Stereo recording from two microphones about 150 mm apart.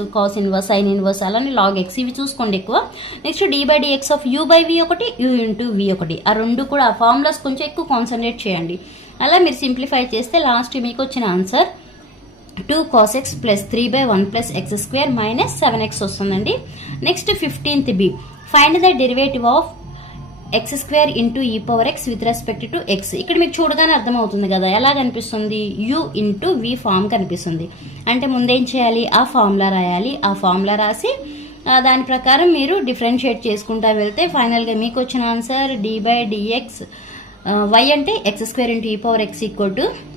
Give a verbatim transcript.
Cos inverse, sine inverse, అలానే log X ఇవి చూసుకోండి ఎక్కువ. Next D by dx of you by వి ఒకటి, యూ ఇంటూ వి ఒకటి, ఆ రెండు కూడా ఆ ఫార్ములాస్ కొంచెం ఎక్కువ కాన్సన్ట్రేట్ చేయండి. అలా మీరు సింప్లిఫై చేస్తే లాస్ట్ మీకు వచ్చిన answer two cos X plus three by one plus X square minus seven X వస్తుందండి. Next fifteenth B, find the derivative of X square into ఈ power X with respect to X. ఇక్కడ మీకు చూడగానే అర్థమవుతుంది కదా ఎలా కనిపిస్తుంది, యూ ఇంటూ వి ఫామ్ కనిపిస్తుంది. అంటే ముందేం చేయాలి, ఆ ఫార్ములా రాయాలి. ఆ ఫార్ములా రాసి దాని ప్రకారం మీరు డిఫరెన్షియేట్ చేసుకుంటా వెళ్తే ఫైనల్ గా మీకు వచ్చిన answer D by dx why అంటే ఎక్స్ స్క్వేర్ ఇంటూ ఈ పవర్ ఎక్స్ ఈక్వల్ టు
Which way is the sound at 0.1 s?
35° left (ahead or behind).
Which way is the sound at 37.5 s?
55° left (ahead or behind).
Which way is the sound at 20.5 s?
55° left (ahead or behind).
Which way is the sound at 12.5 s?
50° left (ahead or behind).